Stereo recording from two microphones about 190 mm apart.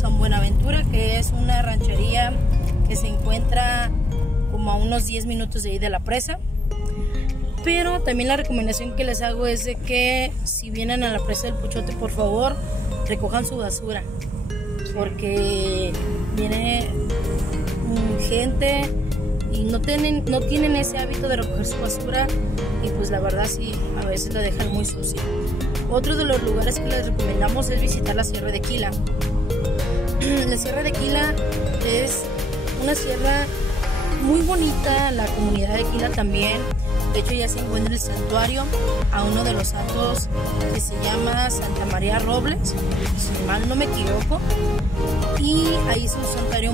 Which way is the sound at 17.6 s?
Centre (ahead or behind).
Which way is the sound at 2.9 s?
15° right (ahead or behind).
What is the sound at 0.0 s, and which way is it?
Vehicle, 15° right (ahead or behind).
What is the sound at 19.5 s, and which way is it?
Speech, centre (ahead or behind).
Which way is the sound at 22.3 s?
Centre (ahead or behind).